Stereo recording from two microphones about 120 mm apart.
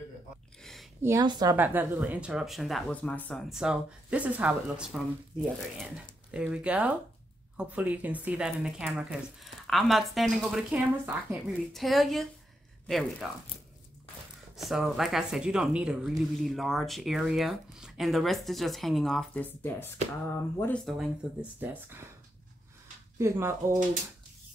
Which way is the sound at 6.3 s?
10° right (ahead or behind).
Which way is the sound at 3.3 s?
5° right (ahead or behind).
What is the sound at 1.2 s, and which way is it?
A woman's voice, 40° right (ahead or behind).